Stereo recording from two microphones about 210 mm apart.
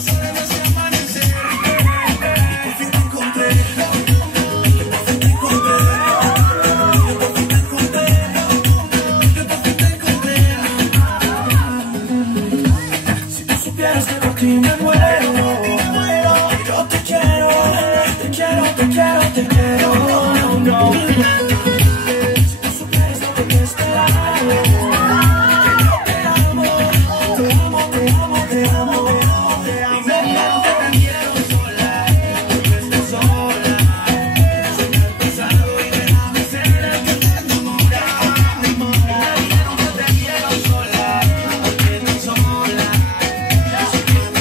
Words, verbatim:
Me muero, yo te quiero, te quiero, te quiero, te quiero, no, no. Si tú supieras lo que te esperaba, que yo te amo, te amo, te amo, te amo, te amo. Y me encanta te quiero sola, porque estés sola. Soñar el pasado y déjame ser el que te enamora. Nadie nunca te quiero sola, porque estás sola.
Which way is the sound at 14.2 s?
40° right (ahead or behind).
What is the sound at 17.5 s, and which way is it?
Music, 35° right (ahead or behind).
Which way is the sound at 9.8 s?
45° right (ahead or behind).